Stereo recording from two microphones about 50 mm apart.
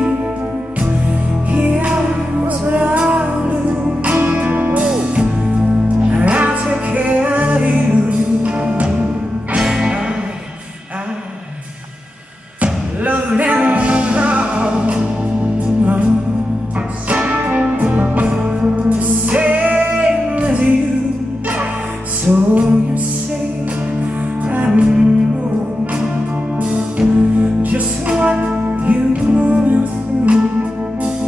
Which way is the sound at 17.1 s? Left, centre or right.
Right.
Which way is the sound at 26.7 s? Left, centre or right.
Centre.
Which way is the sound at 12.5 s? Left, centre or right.
Right.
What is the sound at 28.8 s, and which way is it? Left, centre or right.
Music, right.